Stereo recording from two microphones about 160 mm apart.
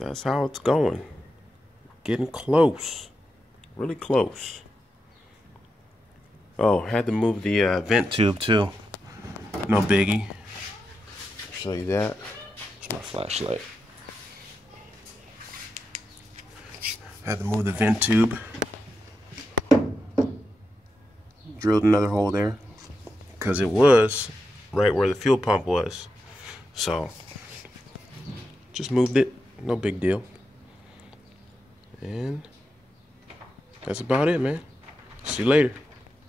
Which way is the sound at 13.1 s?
40° right (ahead or behind).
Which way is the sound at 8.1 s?
35° right (ahead or behind).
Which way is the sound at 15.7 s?
45° right (ahead or behind).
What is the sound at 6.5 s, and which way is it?
Speech, 5° left (ahead or behind).